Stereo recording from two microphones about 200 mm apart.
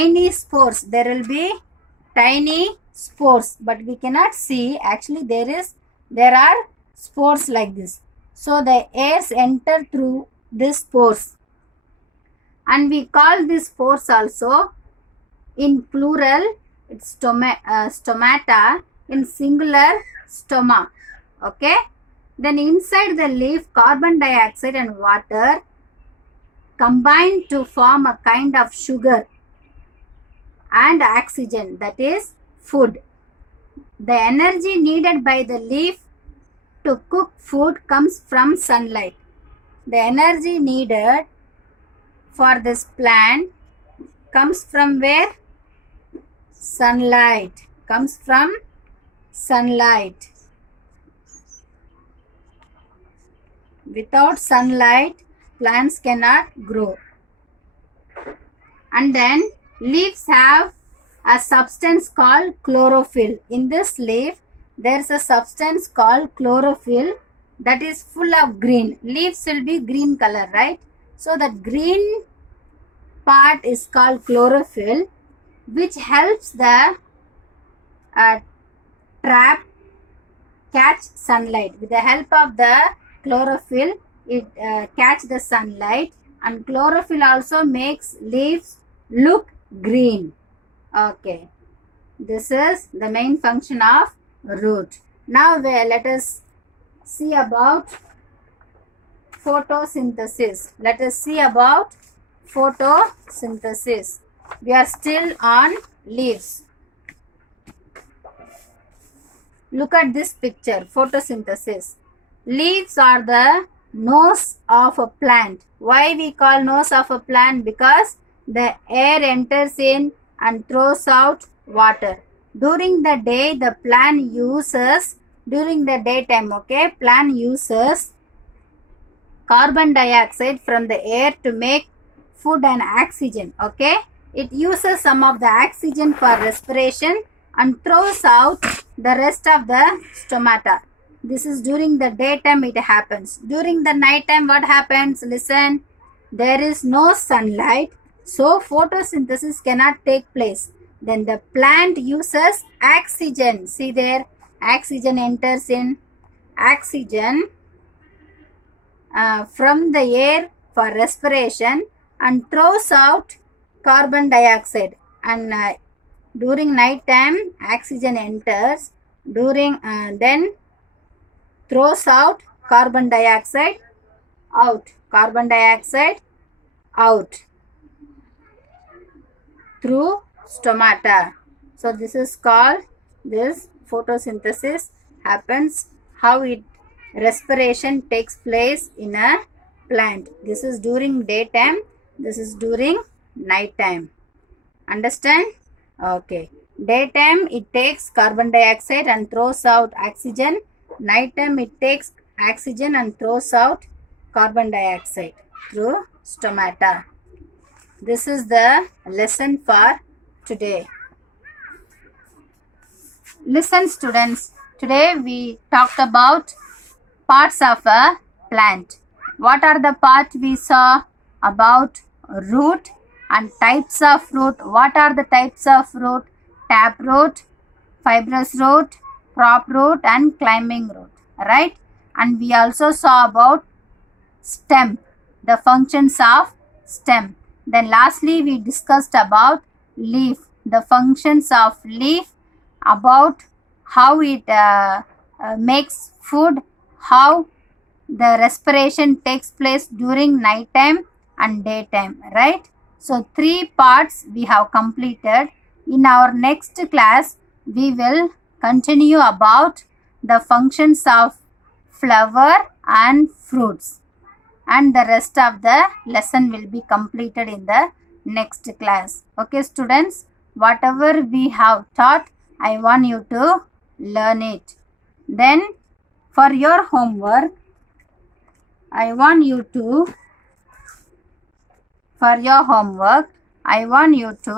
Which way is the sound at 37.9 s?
50° right (ahead or behind).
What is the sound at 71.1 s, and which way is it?
A woman's voice, 40° right (ahead or behind).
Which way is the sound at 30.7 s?
50° right (ahead or behind).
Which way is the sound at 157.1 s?
45° right (ahead or behind).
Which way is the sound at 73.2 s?
40° right (ahead or behind).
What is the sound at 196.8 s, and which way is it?
A woman's voice, 40° right (ahead or behind).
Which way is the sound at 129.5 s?
40° right (ahead or behind).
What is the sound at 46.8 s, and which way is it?
A woman's voice, 45° right (ahead or behind).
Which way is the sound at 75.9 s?
45° right (ahead or behind).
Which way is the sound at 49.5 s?
45° right (ahead or behind).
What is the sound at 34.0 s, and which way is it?
A woman's voice, 50° right (ahead or behind).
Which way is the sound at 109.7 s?
45° right (ahead or behind).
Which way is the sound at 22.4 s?
50° right (ahead or behind).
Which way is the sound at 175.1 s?
45° right (ahead or behind).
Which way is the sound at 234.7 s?
5° right (ahead or behind).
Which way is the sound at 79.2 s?
45° right (ahead or behind).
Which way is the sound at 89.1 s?
45° right (ahead or behind).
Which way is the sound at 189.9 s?
45° right (ahead or behind).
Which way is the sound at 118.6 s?
45° right (ahead or behind).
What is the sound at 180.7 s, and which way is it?
A woman's voice, 45° right (ahead or behind).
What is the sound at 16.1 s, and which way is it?
A woman's voice, 50° right (ahead or behind).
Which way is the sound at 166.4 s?
45° right (ahead or behind).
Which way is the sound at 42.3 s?
45° right (ahead or behind).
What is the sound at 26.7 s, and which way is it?
A woman's voice, 50° right (ahead or behind).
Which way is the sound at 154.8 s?
45° right (ahead or behind).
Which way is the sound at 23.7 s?
50° right (ahead or behind).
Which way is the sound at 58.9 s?
45° right (ahead or behind).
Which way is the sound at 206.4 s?
45° right (ahead or behind).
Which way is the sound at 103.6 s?
45° right (ahead or behind).